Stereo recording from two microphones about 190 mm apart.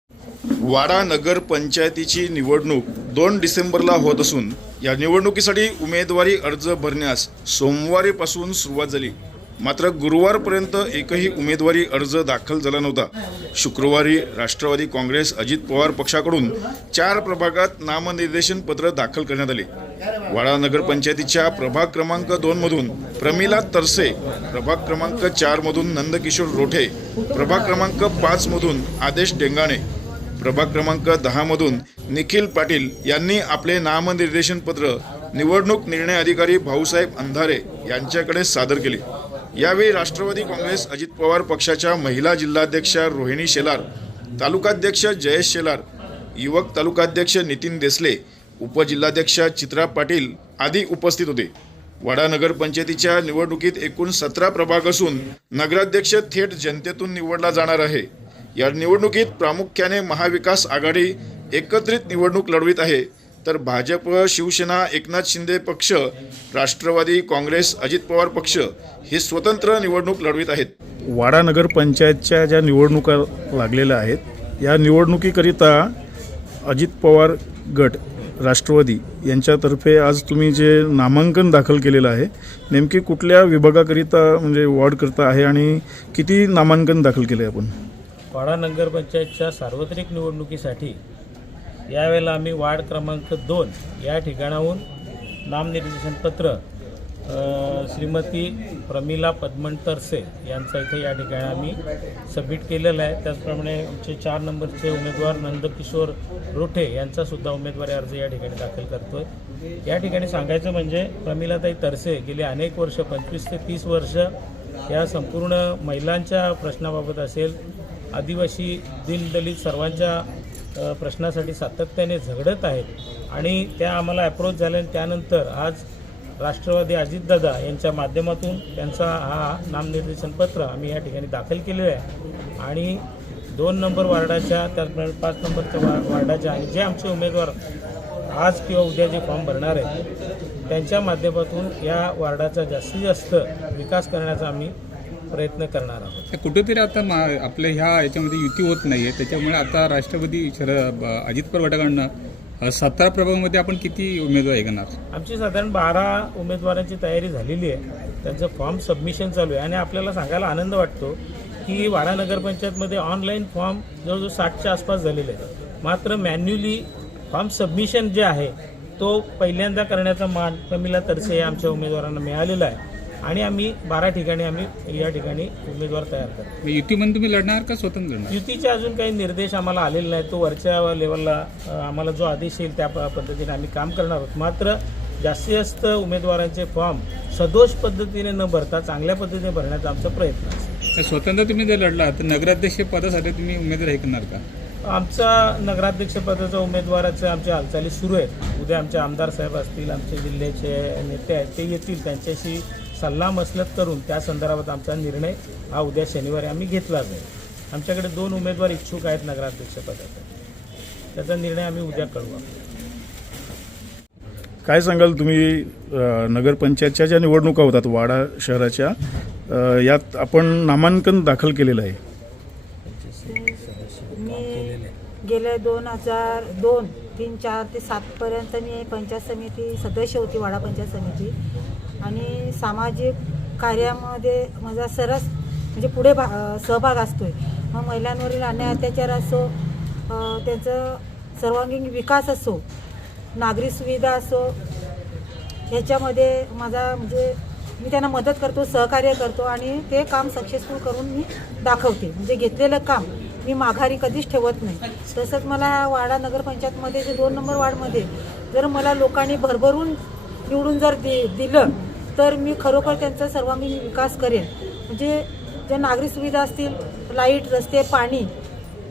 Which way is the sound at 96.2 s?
5° left (ahead or behind).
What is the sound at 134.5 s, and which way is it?
A man's voice, 15° left (ahead or behind).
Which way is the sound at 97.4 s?
Centre (ahead or behind).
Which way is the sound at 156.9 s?
10° left (ahead or behind).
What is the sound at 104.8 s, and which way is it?
A man's voice, 10° left (ahead or behind).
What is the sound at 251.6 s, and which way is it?
Speech, 10° left (ahead or behind).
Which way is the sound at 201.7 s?
15° left (ahead or behind).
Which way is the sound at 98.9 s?
10° left (ahead or behind).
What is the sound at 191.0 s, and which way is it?
Speech, 55° left (ahead or behind).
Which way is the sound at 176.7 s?
55° left (ahead or behind).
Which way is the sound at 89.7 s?
5° left (ahead or behind).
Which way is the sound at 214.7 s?
10° left (ahead or behind).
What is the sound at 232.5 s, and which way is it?
A woman's voice, 10° left (ahead or behind).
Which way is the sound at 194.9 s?
10° left (ahead or behind).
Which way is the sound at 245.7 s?
10° left (ahead or behind).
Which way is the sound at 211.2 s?
15° left (ahead or behind).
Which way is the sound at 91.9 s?
5° left (ahead or behind).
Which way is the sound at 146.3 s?
65° left (ahead or behind).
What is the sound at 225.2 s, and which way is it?
A woman's voice, 5° left (ahead or behind).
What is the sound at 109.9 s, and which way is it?
A man's voice, 10° left (ahead or behind).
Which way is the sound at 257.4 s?
10° left (ahead or behind).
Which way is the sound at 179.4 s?
15° left (ahead or behind).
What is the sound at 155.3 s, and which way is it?
A man's voice, 10° left (ahead or behind).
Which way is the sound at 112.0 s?
10° left (ahead or behind).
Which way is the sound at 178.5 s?
10° left (ahead or behind).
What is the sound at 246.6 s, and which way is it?
Speech, 10° left (ahead or behind).